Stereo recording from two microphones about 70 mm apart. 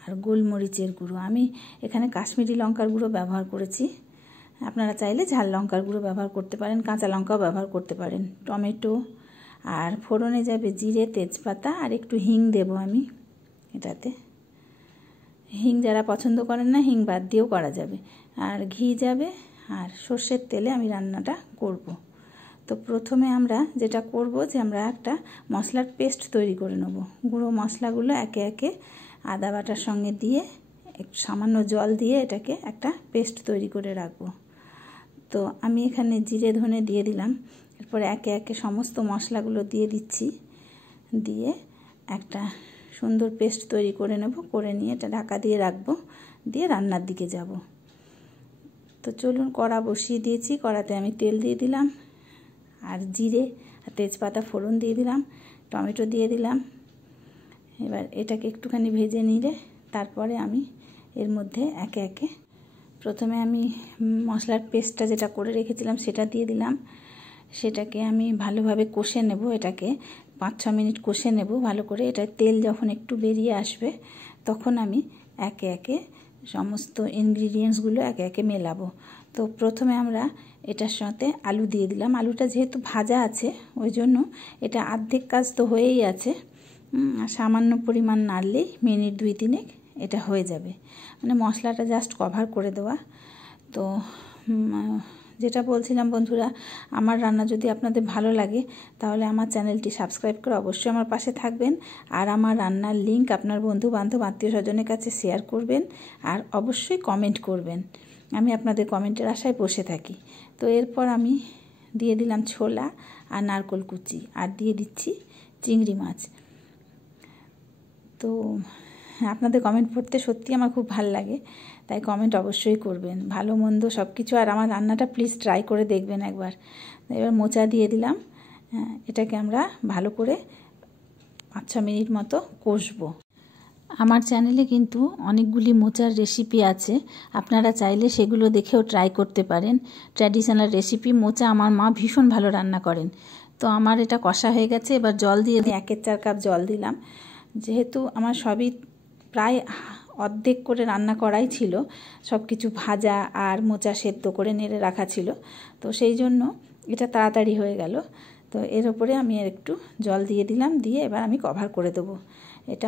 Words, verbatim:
আর গোলমরিচের গুঁড়ো। আমি এখানে কাশ্মীরি লঙ্কার গুঁড়ো ব্যবহার করেছি, আপনারা চাইলে ঝাল লঙ্কার গুঁড়ো ব্যবহার করতে পারেন, কাঁচা লঙ্কাও ব্যবহার করতে পারেন। টমেটো আর ফোড়নে যাবে জিরে, তেজপাতা আর একটু হিং দেব আমি এটাতে। হিং যারা পছন্দ করেন না হিং বাদ দিয়েও করা যাবে। আর ঘি যাবে আর সর্ষের তেলে আমি রান্নাটা করব। তো প্রথমে আমরা যেটা করব যে আমরা একটা মশলার পেস্ট তৈরি করে নেব। গুঁড়ো মশলাগুলো একে একে আদা বাটার সঙ্গে দিয়ে একটু সামান্য জল দিয়ে এটাকে একটা পেস্ট তৈরি করে রাখবো। তো আমি এখানে জিরে ধনে দিয়ে দিলাম, এরপরে একে একে সমস্ত মশলাগুলো দিয়ে দিচ্ছি, দিয়ে একটা সুন্দর পেস্ট তৈরি করে নেব। করে নিয়ে এটা ঢাকা দিয়ে রাখবো, দিয়ে রান্নার দিকে যাব। তো চলুন, কড়া বসিয়ে দিয়েছি, কড়াতে আমি তেল দিয়ে দিলাম আর জিরে আর তেজপাতা ফোড়ন দিয়ে দিলাম, টমেটো দিয়ে দিলাম। এবার এটাকে একটুখানি ভেজে নিলে তারপরে আমি এর মধ্যে একে একে প্রথমে আমি মশলার পেস্টটা যেটা করে রেখেছিলাম সেটা দিয়ে দিলাম। সেটাকে আমি ভালোভাবে কষে নেব, এটাকে পাঁচ ছ মিনিট কষে নেব ভালো করে। এটা তেল যখন একটু বেরিয়ে আসবে তখন আমি একে একে সমস্ত ইনগ্রিডিয়েন্টসগুলো একে একে মেলাবো। তো প্রথমে আমরা এটার সাথে আলু দিয়ে দিলাম। আলুটা যেহেতু ভাজা আছে ওই জন্য এটা অর্ধেক কাজ তো হয়েই আছে, সামান্য পরিমাণ নাড়লেই মিনিট দুই তিনেক এটা হয়ে যাবে, মানে মশলাটা জাস্ট কভার করে দেওয়া। তো যেটা বলছিলাম বন্ধুরা, আমার রান্না যদি আপনাদের ভালো লাগে তাহলে আমার চ্যানেলটি সাবস্ক্রাইব করে অবশ্যই আমার পাশে থাকবেন, আর আমার রান্নার লিঙ্ক আপনার বন্ধু বান্ধব আত্মীয় স্বজনের কাছে শেয়ার করবেন, আর অবশ্যই কমেন্ট করবেন। আমি আপনাদের কমেন্টের আশায় বসে থাকি। তো এরপর আমি দিয়ে দিলাম ছোলা আর নারকেল কুচি, আর দিয়ে দিচ্ছি চিংড়ি মাছ। তো আপনাদের কমেন্ট পড়তে সত্যি আমার খুব ভালো লাগে, তাই কমেন্ট অবশ্যই করবেন, ভালো মন্দ সব কিছু। আর আমার রান্নাটা প্লিজ ট্রাই করে দেখবেন একবার। এবার মোচা দিয়ে দিলাম, এটাকে আমরা ভালো করে পাঁচ ছ মিনিট মতো কষবো। আমার চ্যানেলে কিন্তু অনেকগুলি মোচার রেসিপি আছে, আপনারা চাইলে সেগুলো দেখেও ট্রাই করতে পারেন। ট্র্যাডিশনাল রেসিপি মোচা আমার মা ভীষণ ভালো রান্না করেন। তো আমার এটা কষা হয়ে গেছে, এবার জল দিয়ে দিই, একের চার কাপ জল দিলাম। যেহেতু আমার সবই প্রায় অর্ধেক করে রান্না করাই ছিল, সব কিছু ভাজা আর মোচা সেদ্ধ করে নেড়ে রাখা ছিল, তো সেই জন্য এটা তাড়াতাড়ি হয়ে গেল। তো এর ওপরে আমি আর একটু জল দিয়ে দিলাম, দিয়ে এবার আমি কভার করে দেবো। এটা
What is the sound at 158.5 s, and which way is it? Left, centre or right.
A woman's voice, left.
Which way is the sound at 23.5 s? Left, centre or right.
Left.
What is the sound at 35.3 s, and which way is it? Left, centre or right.
A woman's voice, left.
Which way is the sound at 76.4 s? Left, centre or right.
Centre.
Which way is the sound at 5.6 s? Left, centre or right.
Left.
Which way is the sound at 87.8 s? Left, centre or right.
Left.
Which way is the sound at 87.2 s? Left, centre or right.
Left.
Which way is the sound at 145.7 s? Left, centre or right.
Left.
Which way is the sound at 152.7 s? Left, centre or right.
Left.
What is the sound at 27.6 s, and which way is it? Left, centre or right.
A woman's voice, left.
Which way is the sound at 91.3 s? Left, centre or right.
Centre.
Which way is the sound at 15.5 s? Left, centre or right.
Left.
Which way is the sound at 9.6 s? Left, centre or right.
Left.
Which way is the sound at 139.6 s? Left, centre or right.
Left.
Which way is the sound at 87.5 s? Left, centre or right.
Centre.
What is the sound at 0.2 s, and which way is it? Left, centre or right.
Speech, centre.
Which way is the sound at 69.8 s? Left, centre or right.
Left.